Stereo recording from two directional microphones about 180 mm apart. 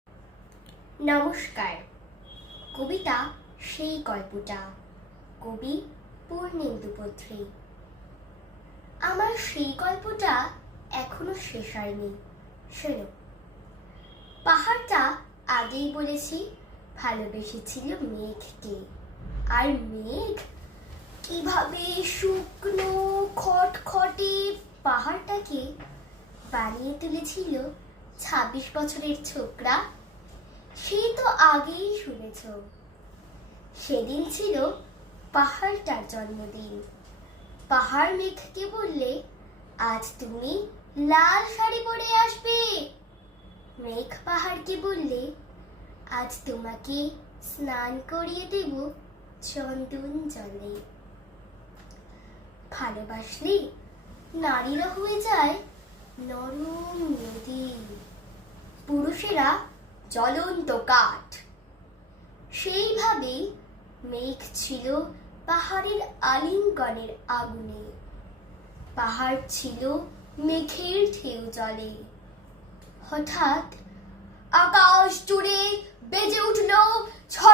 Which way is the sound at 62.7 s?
15° left (ahead or behind).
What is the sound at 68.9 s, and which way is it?
Child singing, 15° left (ahead or behind).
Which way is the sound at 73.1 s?
15° left (ahead or behind).